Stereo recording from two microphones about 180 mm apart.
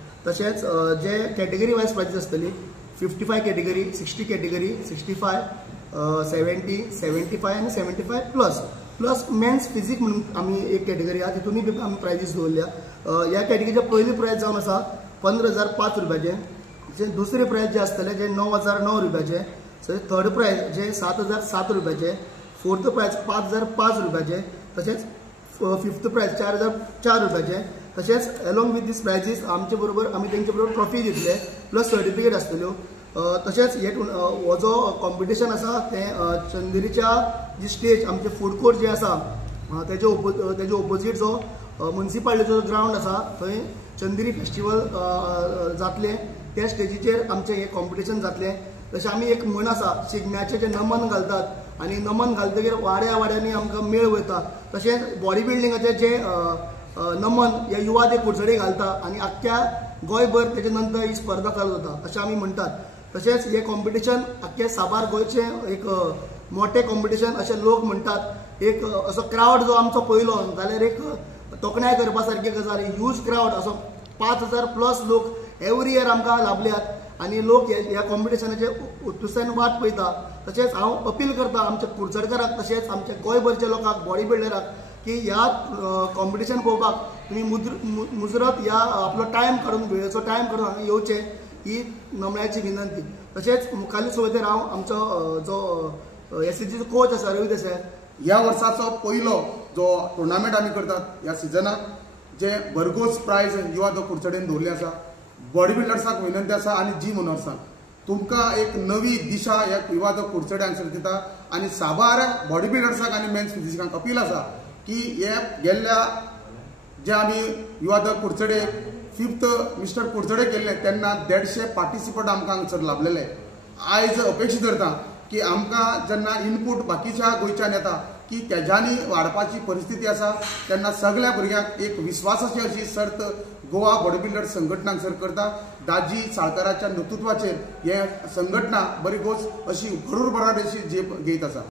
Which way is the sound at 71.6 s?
15° right (ahead or behind).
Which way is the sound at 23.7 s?
15° right (ahead or behind).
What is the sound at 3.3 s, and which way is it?
A woman's voice, 15° right (ahead or behind).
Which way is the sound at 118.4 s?
20° right (ahead or behind).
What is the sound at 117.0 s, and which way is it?
A man's voice, 20° right (ahead or behind).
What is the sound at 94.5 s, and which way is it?
A man's voice, 15° right (ahead or behind).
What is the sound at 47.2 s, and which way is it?
A man's voice, 15° right (ahead or behind).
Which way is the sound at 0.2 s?
15° right (ahead or behind).